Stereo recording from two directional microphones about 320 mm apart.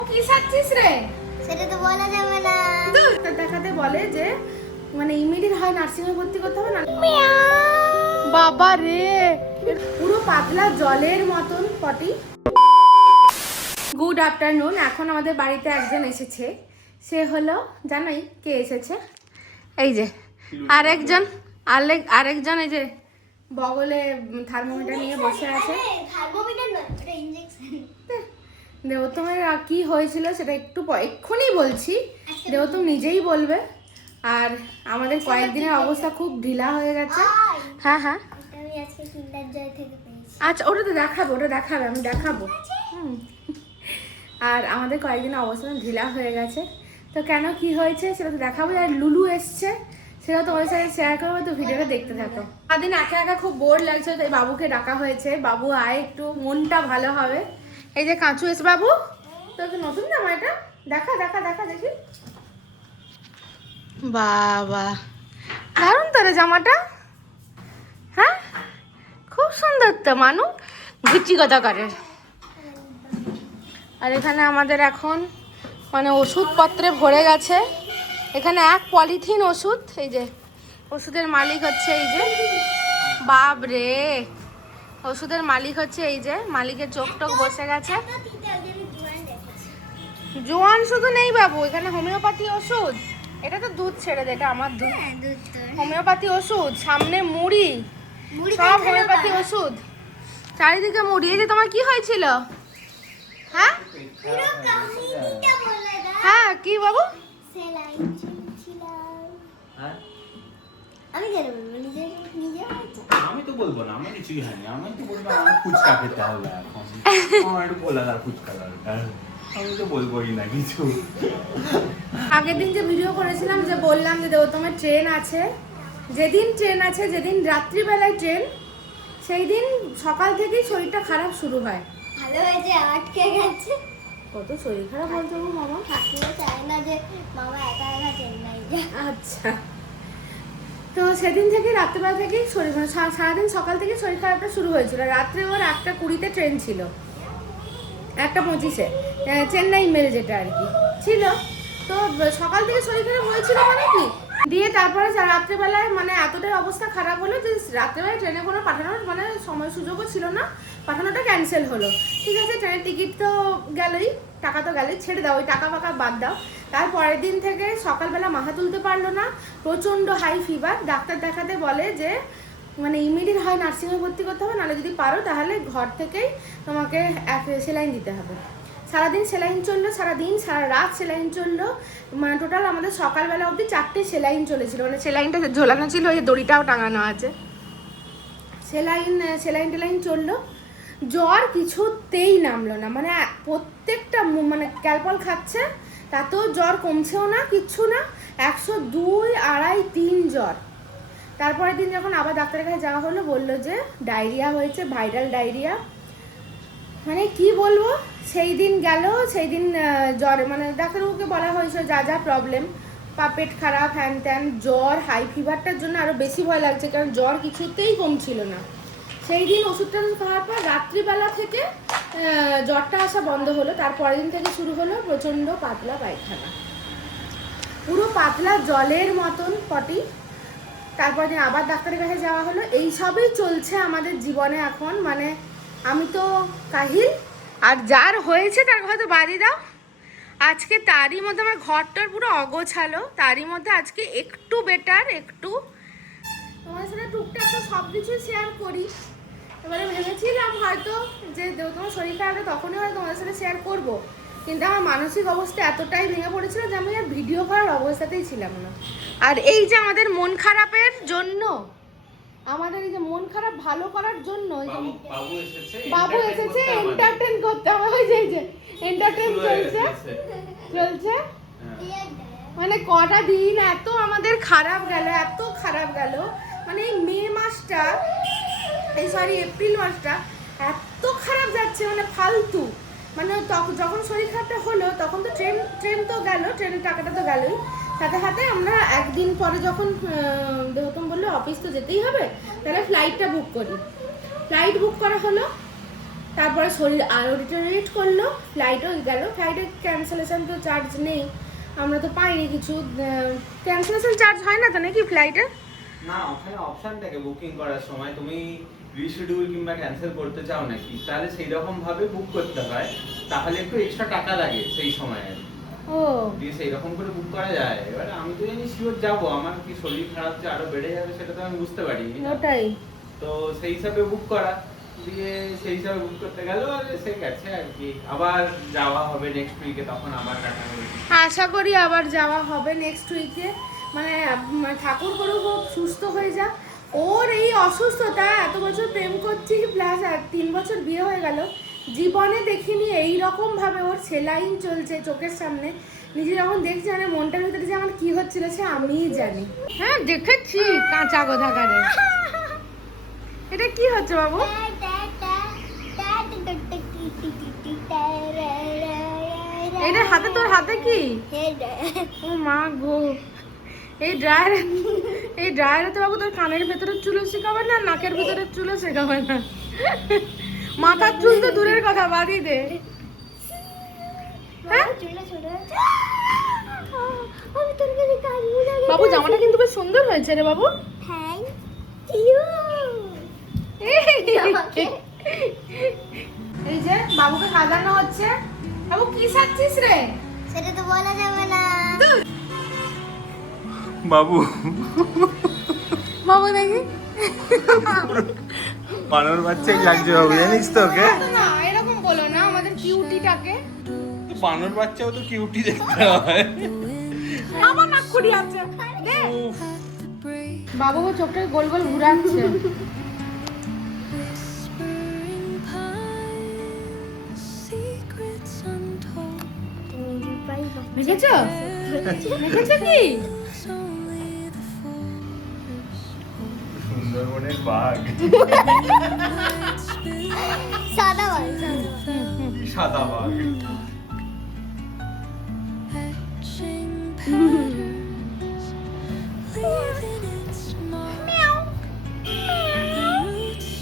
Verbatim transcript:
কি সাচ্ছিস রে? সেটা তো বলা যাবে না। তো দেখাতে বলে যে মানে ইমিডিয়েট হয় নার্সিং হোমে ভর্তি করতে হবে না। বাবা রে, পুরো পাতলা জলের মতন পটি। Good afternoon. এখন আমাদের বাড়িতে একজন এসেছে, সে হলো জানোই কে এসেছে? এই যে আরেকজন আরেক আরেকজন এই যে বগলে থার্মোমিটার নিয়ে বসে আছে। থার্মোমিটার না, এটা ইনজেকশন। দেবতম কি হয়েছিল সেটা একটু এক্ষুনি বলছি, দেবতম নিজেই বলবে। আর আমাদের কয়েকদিনের অবস্থা খুব ঢিলা হয়ে গেছে। হ্যাঁ হ্যাঁ আমি আজকে কিন্ডার জয় থেকে পেয়েছি। আচ্ছা ওটা তো দেখাবো, ওটা দেখাবে, আমি দেখাবো। হুম আর আমাদের কয়েকদিনের অবস্থা ঢিলা হয়ে গেছে, তো কেন কি হয়েছে সেটা তো দেখাবো। আর লুলু এসছে, সেটা তোমাদের সাথে শেয়ার করবো, তো ভিডিওটা দেখতে থাকো। সারাদিন একা একা খুব বোর লাগছে, তাই বাবুকে ডাকা হয়েছে। বাবু আয়, একটু মনটা ভালো হবে। এই যে কাঁচু এসে, বাবু তোর তো নতুন জামা, এটা দেখা দেখা দেখা দেখি। বাবা দারুণ তো রে জামাটা। হ্যাঁ খুব সুন্দর তো, মানু গুচি কথা করে। আর এখানে আমাদের এখন মানে ওষুধপত্রে ভরে গেছে। এখানে এক পলিথিন ওষুধ। এই যে ওষুধের মালিক হচ্ছে এই যে, বাপ রে, ওষুধের মালিক হচ্ছে এই যে, মালিকের চোখ টোক বসে গেছে। জোয়ান শুধু নেই বাবু, এখানে হোমিওপ্যাথি ওষুধ। এটা তো দুধ ছেড়ে দে, এটা আমার দুধ। হোমিওপ্যাথি ওষুধ, সামনে মুড়ি, সব হোমিওপ্যাথি ওষুধ, চারিদিকে মুড়ি। এই যে তোমার কি হয়েছিল? হ্যাঁ হ্যাঁ কি বাবু? আমি আমি তো বলবো না, আমার কিছুই হয়নি। আমি তো বলবো আমার ফুচকা খেতে হবে এখন। আমার একটু গোলাদার ফুচকা দরকার, আমি তো বলবোই না কিছু। আগের দিন যে ভিডিও করেছিলাম, যে বললাম যে দেবতমের ট্রেন আছে, যেদিন ট্রেন আছে, যেদিন রাত্রিবেলায় ট্রেন, সেই দিন সকাল থেকেই শরীরটা খারাপ শুরু হয়। ভালো হয়েছে আটকে গেছে। কত শরীর খারাপ বলতে হবে মামা, থাকিও চায় না যে মামা একা একা চেন্নাই যায়। আচ্ছা, তো সেদিন থেকে রাত্রেবেলা থেকেই শরীর, সারাদিন সকাল থেকে শরীর খারাপটা শুরু হয়েছিল। রাত্রে ওর একটা কুড়িতে ট্রেন ছিল, একটা পঁচিশে চেন্নাই মেল যেটা আর কি ছিল। তো সকাল থেকে শরীর খারাপ হয়েছিল মানে কি দিয়ে, তারপরে রাত্রেবেলায় মানে এতটাই অবস্থা খারাপ হলো যে রাত্রেবেলায় ট্রেনে কোনো পাঠানোর মানে সময় সুযোগও ছিল না, পাঠানোটা ক্যান্সেল হলো। ঠিক আছে, ট্রেনের টিকিট তো গেলই, টাকা তো গেলেই, ছেড়ে দাও, ওই টাকা ফাঁকা বাদ দাও। তারপরের দিন থেকে সকালবেলা মাথা তুলতে পারলো না, প্রচণ্ড হাই ফিভার। ডাক্তার দেখাতে বলে যে মানে ইমিডিয়েট হয় নার্সিংহোমে ভর্তি করতে হবে, নাহলে যদি পারো তাহলে ঘর থেকেই তোমাকে এক সেলাইন দিতে হবে। সারাদিন সেলাইন চললো, সারাদিন সারা রাত সেলাইন চললো। মানে টোটাল আমাদের সকালবেলা অবধি চারটে সেলাইন চলেছিল। মানে সেলাইনটা ঝোলানো ছিল, ওই দড়িটাও টাঙানো আছে। সেলাইন সেলাইন টেলাইন চললো, জ্বর কিছুতেই নামলো না। মানে প্রত্যেকটা মানে ক্যালপল খাচ্ছে, তাতেও জ্বর কমছেও না, কিচ্ছু না। একশো দুই আড়াই তিন জ্বর। তারপরের দিন যখন আবার ডাক্তারের কাছে যাওয়া হলো, বললো যে ডায়রিয়া হয়েছে, ভাইরাল ডায়রিয়া। মানে কি বলবো, সেই দিন গেল, সেই দিন জ্বর মানে ডাক্তারবাবুকে বলা হয়েছে যা যা প্রবলেম, পা পেট খারাপ, হ্যান ত্যান, জ্বর, হাই ফিভারটার জন্য আরও বেশি ভয় লাগছে, কারণ জ্বর কিছুতেই কমছিল না। সেই দিন ওষুধটা খাওয়ার পর রাত্রিবেলা থেকে জ্বরটা আসা বন্ধ হলো। তারপরের দিন থেকে শুরু হলো প্রচণ্ড পাতলা পায়খানা, পুরো পাতলা জলের মতন পটি। তারপর দিন আবার ডাক্তারের কাছে যাওয়া হলো। এই সবই চলছে আমাদের জীবনে এখন। মানে আমি তো কাহিল, আর যার হয়েছে তার হয়তো বাড়ি দাও। আজকে তারই মধ্যে আমার ঘরটার পুরো অগোছালো, তারই মধ্যে আজকে একটু বেটার, একটু তোমার সাথে টুকটাক তো সব কিছু শেয়ার করি। এবারে ভেবেছিলাম হয়তো যে তোমার শরীর খারাপ তখনই হয়তো তোমাদের সাথে শেয়ার করবো, কিন্তু আমার মানসিক অবস্থা এতটাই ভেঙে পড়েছিল যে আমি আর ভিডিও করার অবস্থাতেই ছিলাম না। আর এই যে আমাদের মন খারাপের জন্য, আমাদের এই যে মন খারাপ ভালো করার জন্য বাবু এসেছে এন্টারটেইন করতে, হয় যে যে এন্টারটেইন চলছে চলছে মানে কটা দিন এত আমাদের খারাপ গেল, এত খারাপ গেল, মানে এই মে মাসটা এই সরি এপ্রিল মাসটা এত খারাপ যাচ্ছে, মানে ফালতু। মানে যখন শরীর খারাপটা হলো তখন তো ট্রেন ট্রেন তো গেল, ট্রেনের টাকাটা তো গেলই, সাথে সাথে আমরা একদিন পরে যখন বেহতম বললো অফিস তো যেতেই হবে, তাহলে ফ্লাইটটা বুক করি। ফ্লাইট বুক করা হলো, তারপরে শরীর আরও ডিটেরিয়েট করলো, ফ্লাইটও গেল। ফ্লাইটের ক্যান্সেলেশন তো চার্জ নেই, আমরা তো পাইনি কিছু, ক্যান্সেলেশন চার্জ হয় না তো নাকি ফ্লাইটে? না, ওখানে অপশন থাকে বুকিং করার সময়, তুমি রিশিডিউল কিংবা ক্যান্সেল করতে চাও নাকি, তাহলে সেই রকম ভাবে বুক করতে হয়, তাহলে একটু এক্সট্রা টাকা লাগে সেই সময়ে। ও দিয়ে সেই রকম করে বুক করা যায়। এবারে আমি তো জানি শিওর যাব, আমার কি শরীর খারাপ যে আরো বেড়ে যাবে সেটা তো আমি বুঝতে পারিনি। ওটাই তো সেই হিসাবে বুক করা, দিয়ে সেই হিসাবে বুক করতে গেল, আর সে গেছে আর কি। আবার যাওয়া হবে নেক্সট উইকে, তখন আবার টাকা হবে, আশা করি আবার যাওয়া হবে নেক্সট উইকে। মানে ঠাকুর করুক হোক, সুস্থ হয়ে যাক। ওর এই অসুস্থতা, এত বছর প্রেম করছি প্লাস তিন বছর বিয়ে হয়ে গেল, জীবনে দেখিনি এইরকমভাবে ওর সেলাইন চলছে চোখের সামনে। নিজে যখন দেখছি মানে মনটার ভিতরে যে আমার কী হচ্ছিল সে আমিই জানি। হ্যাঁ দেখেছি, কাঁচা কথা কারে। এটা কি হচ্ছে বাবু? এটা হাতে, তোর হাতে কি? ও মা গো, এই ড্রায়ার এই ড্রায়ারে বাবু তোর কানের ভেতরে চুলো শেখাবে না, নাকের ভেতরে চুলো শেখাবে না, মাথার চুল তো দূরের কথা, বাদই দে। বাবু জামাটা কিন্তু বেশ সুন্দর হয়েছে রে বাবু। এই যে বাবুকে সাজানো হচ্ছে। বাবু কি সাজছিস রে? সেটা তো বলা যাবে না। বাবু বাবু দেখি বানর বাচ্চাই লাগছে বাবু, জানিস তো? ওকে না এরকম বলো না, আমাদের কিউটিটাকে। বানর বাচ্চাও তো কিউটি দেখতে হয়। আমার নাক খুঁড়ি আছে। বাবু চোখটা গোল গোল ঘুরাচ্ছে। দেখেছো দেখেছো কি সুন্দরবনের বাঘ? সাদা বাঘ, সাদা বাঘ।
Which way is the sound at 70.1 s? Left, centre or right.
Centre.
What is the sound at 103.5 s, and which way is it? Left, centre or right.
A woman's voice, centre.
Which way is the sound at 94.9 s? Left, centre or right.
Right.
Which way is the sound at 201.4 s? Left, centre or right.
Centre.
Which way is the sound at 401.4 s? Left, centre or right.
Left.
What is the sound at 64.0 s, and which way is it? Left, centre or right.
Speech, centre.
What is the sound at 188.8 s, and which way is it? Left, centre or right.
A woman's voice, centre.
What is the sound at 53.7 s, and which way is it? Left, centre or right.
A woman's voice, centre.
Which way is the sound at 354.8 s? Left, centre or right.
Centre.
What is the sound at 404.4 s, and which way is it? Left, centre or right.
A woman's voice, centre.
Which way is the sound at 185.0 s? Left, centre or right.
Centre.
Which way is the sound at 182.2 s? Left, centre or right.
Centre.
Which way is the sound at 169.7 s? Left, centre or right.
Centre.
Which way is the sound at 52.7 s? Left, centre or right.
Centre.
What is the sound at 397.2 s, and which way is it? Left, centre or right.
Speech, centre.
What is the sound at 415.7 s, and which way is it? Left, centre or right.
Music, centre.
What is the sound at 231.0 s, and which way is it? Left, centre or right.
A woman's voice, centre.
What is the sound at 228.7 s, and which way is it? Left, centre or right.
A woman's voice, centre.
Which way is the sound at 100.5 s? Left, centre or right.
Centre.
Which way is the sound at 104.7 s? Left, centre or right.
Right.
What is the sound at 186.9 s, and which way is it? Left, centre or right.
A woman's voice, centre.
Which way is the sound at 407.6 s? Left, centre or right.
Centre.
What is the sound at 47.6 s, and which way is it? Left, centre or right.
A woman's voice, centre.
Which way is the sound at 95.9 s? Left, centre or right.
Centre.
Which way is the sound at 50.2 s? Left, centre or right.
Centre.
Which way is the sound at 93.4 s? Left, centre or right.
Centre.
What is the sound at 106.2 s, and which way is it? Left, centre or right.
A woman's voice, centre.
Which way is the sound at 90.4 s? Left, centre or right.
Centre.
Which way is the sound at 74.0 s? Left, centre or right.
Centre.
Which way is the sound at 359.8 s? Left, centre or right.
Centre.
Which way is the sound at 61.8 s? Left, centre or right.
Centre.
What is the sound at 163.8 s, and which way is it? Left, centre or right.
A woman's voice, centre.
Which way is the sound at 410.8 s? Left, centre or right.
Centre.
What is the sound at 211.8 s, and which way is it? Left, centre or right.
A woman's voice, centre.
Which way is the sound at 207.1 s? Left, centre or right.
Centre.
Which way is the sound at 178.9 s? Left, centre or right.
Centre.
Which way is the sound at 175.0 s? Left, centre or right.
Centre.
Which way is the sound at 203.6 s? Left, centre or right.
Centre.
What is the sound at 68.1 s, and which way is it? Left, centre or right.
Speech, centre.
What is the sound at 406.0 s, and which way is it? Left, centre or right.
Music, centre.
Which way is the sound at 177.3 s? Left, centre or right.
Centre.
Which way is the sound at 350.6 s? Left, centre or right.
Centre.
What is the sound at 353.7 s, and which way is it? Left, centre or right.
A woman's voice, centre.